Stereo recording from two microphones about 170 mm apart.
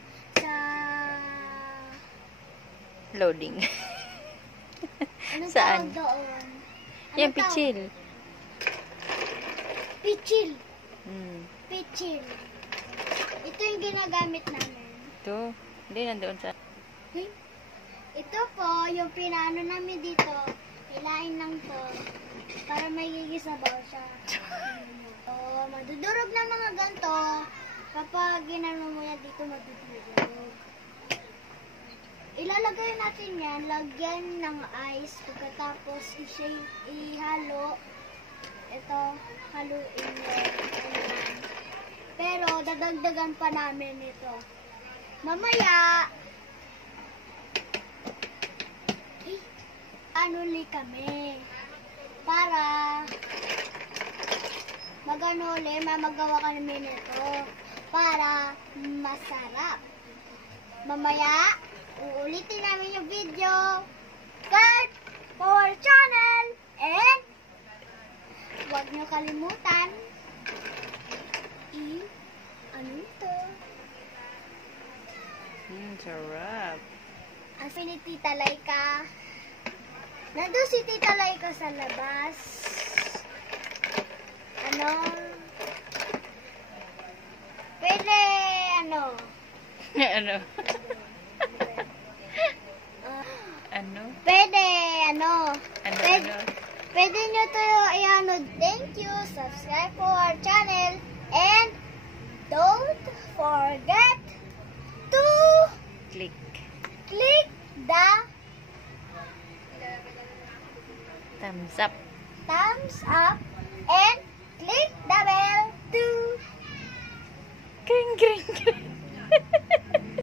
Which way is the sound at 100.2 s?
20° right (ahead or behind).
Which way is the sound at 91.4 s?
Centre (ahead or behind).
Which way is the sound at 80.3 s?
15° right (ahead or behind).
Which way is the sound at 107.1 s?
20° right (ahead or behind).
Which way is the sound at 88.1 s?
10° right (ahead or behind).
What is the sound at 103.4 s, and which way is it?
Child singing, 15° right (ahead or behind).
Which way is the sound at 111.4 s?
Centre (ahead or behind).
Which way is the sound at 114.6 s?
15° right (ahead or behind).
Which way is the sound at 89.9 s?
5° right (ahead or behind).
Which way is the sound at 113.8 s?
15° right (ahead or behind).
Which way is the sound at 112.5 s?
20° right (ahead or behind).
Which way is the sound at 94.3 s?
10° right (ahead or behind).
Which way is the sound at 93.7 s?
Centre (ahead or behind).